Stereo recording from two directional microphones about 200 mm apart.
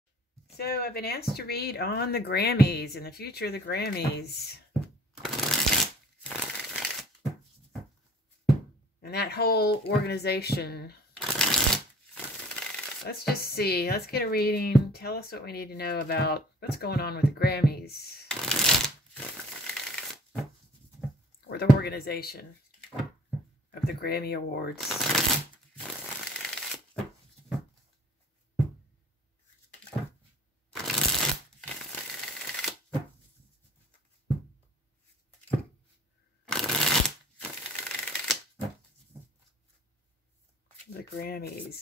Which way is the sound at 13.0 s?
50° left (ahead or behind).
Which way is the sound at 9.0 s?
55° left (ahead or behind).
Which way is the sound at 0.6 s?
50° left (ahead or behind).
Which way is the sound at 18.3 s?
Centre (ahead or behind).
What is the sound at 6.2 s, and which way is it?
Shuffling cards, centre (ahead or behind).